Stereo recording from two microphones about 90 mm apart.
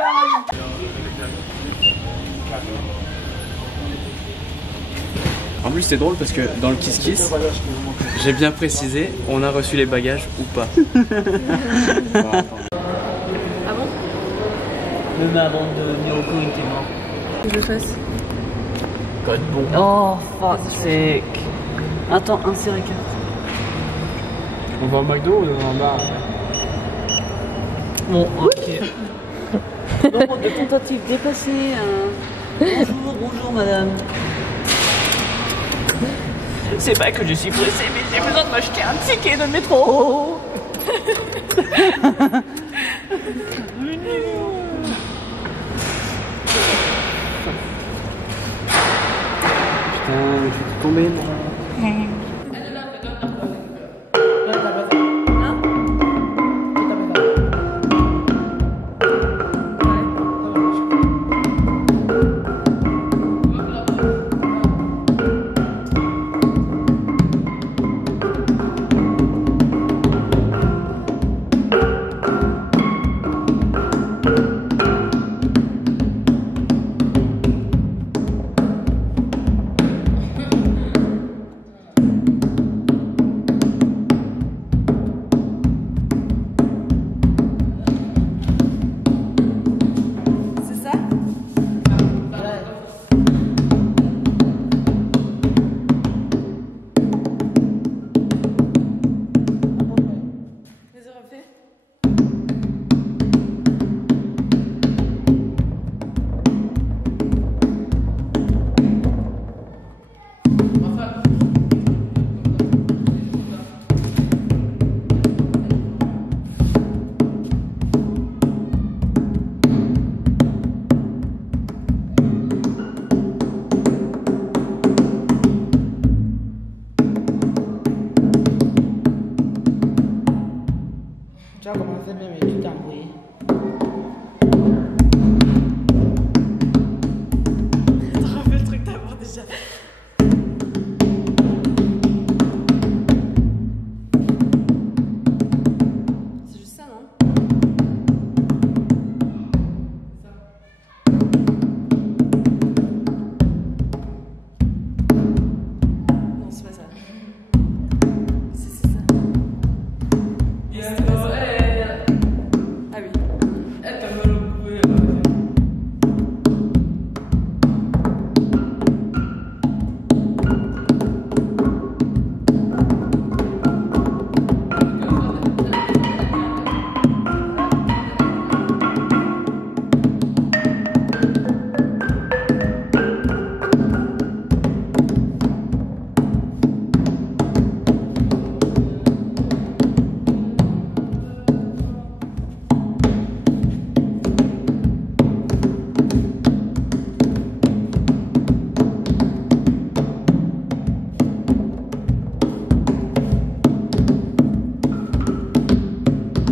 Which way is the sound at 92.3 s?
15° left (ahead or behind).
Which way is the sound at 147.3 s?
10° right (ahead or behind).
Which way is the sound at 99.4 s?
Centre (ahead or behind).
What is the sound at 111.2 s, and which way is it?
Music, 10° right (ahead or behind).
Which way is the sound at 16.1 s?
20° left (ahead or behind).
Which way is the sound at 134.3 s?
15° left (ahead or behind).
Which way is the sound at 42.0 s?
Centre (ahead or behind).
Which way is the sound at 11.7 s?
10° right (ahead or behind).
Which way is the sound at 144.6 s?
10° right (ahead or behind).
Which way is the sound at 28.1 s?
20° right (ahead or behind).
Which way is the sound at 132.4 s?
15° left (ahead or behind).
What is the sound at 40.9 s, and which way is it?
Chuckle, 20° right (ahead or behind).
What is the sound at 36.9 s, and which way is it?
Speech, 25° left (ahead or behind).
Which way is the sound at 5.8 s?
20° right (ahead or behind).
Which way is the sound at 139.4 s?
20° right (ahead or behind).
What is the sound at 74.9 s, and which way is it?
Music, 15° left (ahead or behind).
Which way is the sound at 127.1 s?
10° right (ahead or behind).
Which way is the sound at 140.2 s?
10° left (ahead or behind).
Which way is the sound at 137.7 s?
10° left (ahead or behind).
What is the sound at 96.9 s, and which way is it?
Music, 15° right (ahead or behind).